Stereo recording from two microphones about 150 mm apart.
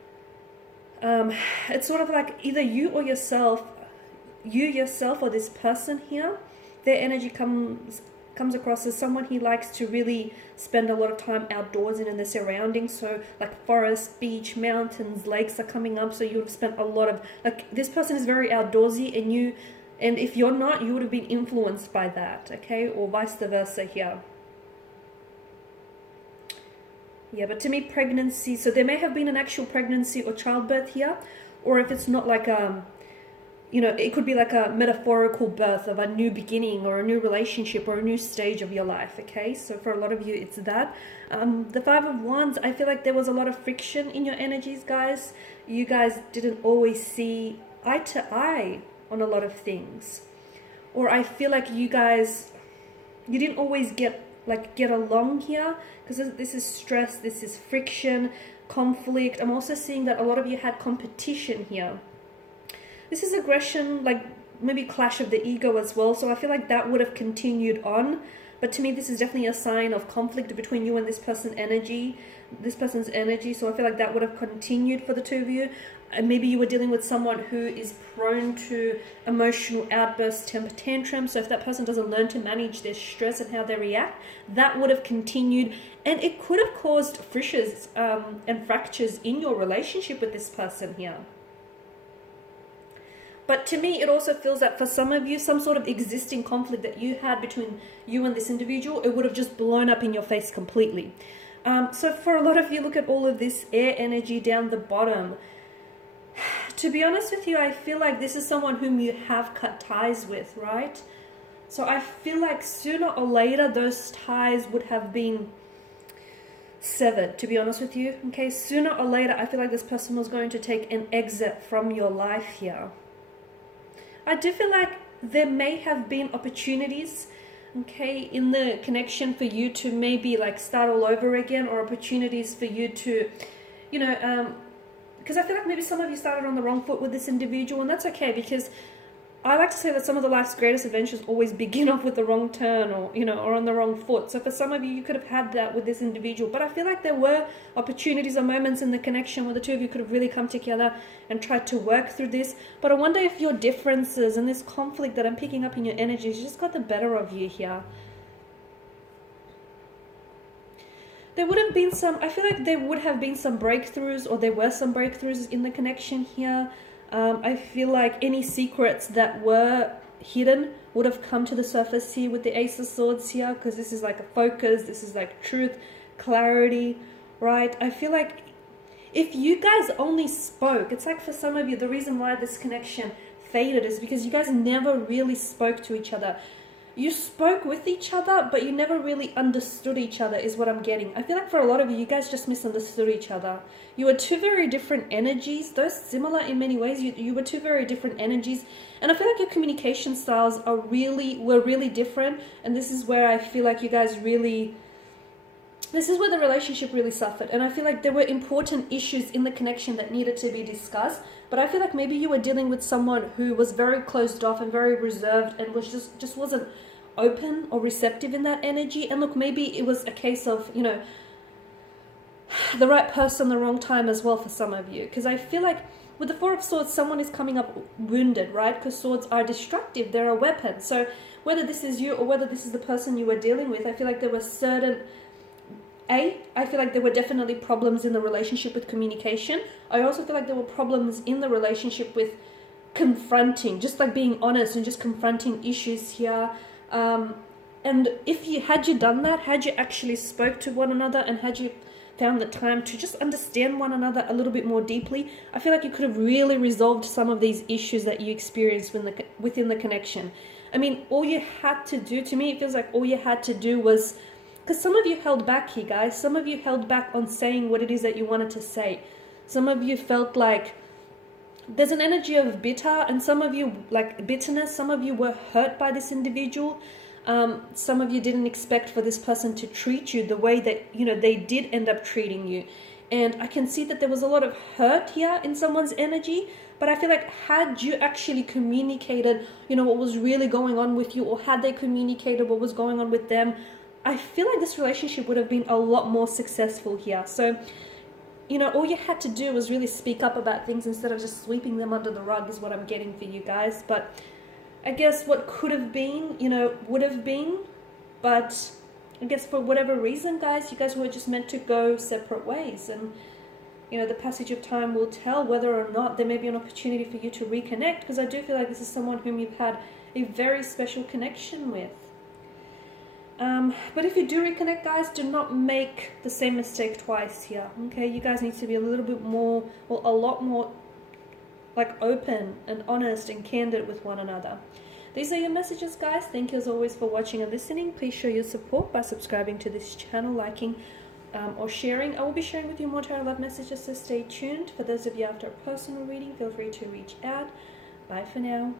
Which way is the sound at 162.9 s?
45° right (ahead or behind).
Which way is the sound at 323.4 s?
40° right (ahead or behind).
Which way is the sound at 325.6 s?
45° right (ahead or behind).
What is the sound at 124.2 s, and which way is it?
A woman's voice, 55° right (ahead or behind).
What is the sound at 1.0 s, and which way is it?
A woman's voice, 60° right (ahead or behind).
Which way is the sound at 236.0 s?
35° right (ahead or behind).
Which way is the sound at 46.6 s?
55° right (ahead or behind).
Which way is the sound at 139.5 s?
50° right (ahead or behind).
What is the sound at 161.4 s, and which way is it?
A woman's voice, 45° right (ahead or behind).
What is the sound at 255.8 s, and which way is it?
A woman's voice, 40° right (ahead or behind).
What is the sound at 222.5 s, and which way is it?
Speech, 35° right (ahead or behind).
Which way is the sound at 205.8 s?
40° right (ahead or behind).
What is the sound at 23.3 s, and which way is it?
A woman's voice, 55° right (ahead or behind).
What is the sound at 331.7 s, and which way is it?
A woman's voice, 45° right (ahead or behind).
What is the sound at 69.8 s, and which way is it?
A woman's voice, 60° right (ahead or behind).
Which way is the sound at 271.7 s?
40° right (ahead or behind).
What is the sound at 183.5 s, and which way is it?
A woman's voice, 45° right (ahead or behind).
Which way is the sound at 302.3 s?
35° right (ahead or behind).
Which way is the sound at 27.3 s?
55° right (ahead or behind).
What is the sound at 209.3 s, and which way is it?
Speech, 35° right (ahead or behind).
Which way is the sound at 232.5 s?
35° right (ahead or behind).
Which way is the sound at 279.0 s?
40° right (ahead or behind).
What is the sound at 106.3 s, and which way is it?
A woman's voice, 55° right (ahead or behind).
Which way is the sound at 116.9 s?
60° right (ahead or behind).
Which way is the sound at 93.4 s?
55° right (ahead or behind).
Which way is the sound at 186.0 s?
40° right (ahead or behind).